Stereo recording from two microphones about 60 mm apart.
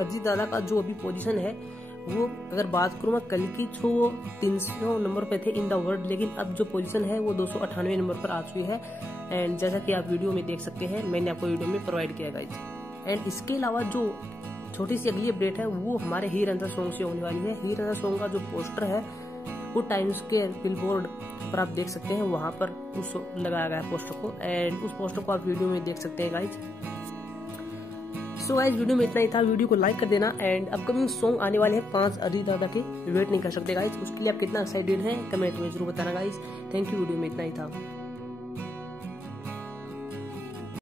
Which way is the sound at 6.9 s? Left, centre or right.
Left.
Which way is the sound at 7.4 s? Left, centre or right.
Left.